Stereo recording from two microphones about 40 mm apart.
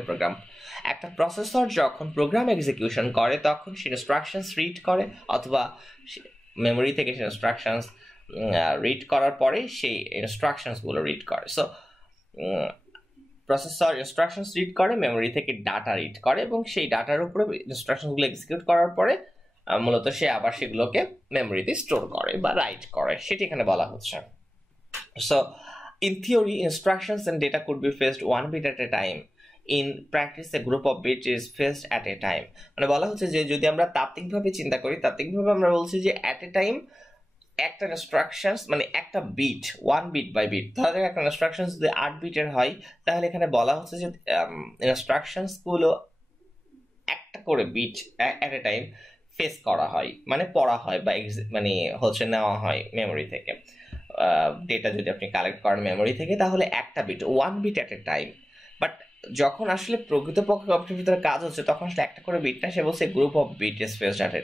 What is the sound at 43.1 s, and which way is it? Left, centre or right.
Speech, centre.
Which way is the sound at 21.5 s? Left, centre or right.
Right.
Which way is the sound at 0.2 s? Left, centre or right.
Centre.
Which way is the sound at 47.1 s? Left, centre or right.
Centre.